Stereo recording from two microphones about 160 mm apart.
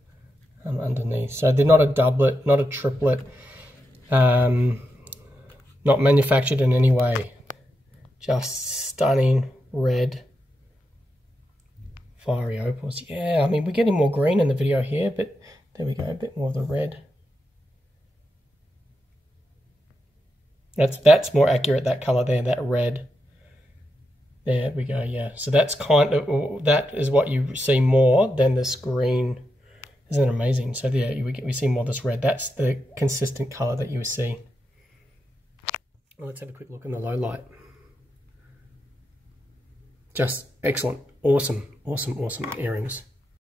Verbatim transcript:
um, underneath. So they're not a doublet, not a triplet, um, not manufactured in any way. Just stunning red fiery opals. Yeah, I mean, we're getting more green in the video here, but there we go, a bit more of the red. That's that's more accurate, that color there, that red. There we go, yeah. So that's kind of, that is what you see more than this green. Isn't it amazing? So yeah, we, we see more of this red. That's the consistent color that you see. Well, let's have a quick look in the low light. Just excellent, awesome, awesome, awesome earrings.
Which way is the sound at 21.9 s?
5° right (ahead or behind).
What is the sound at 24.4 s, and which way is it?
Speech, 10° right (ahead or behind).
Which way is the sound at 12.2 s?
5° right (ahead or behind).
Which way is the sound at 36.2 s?
10° right (ahead or behind).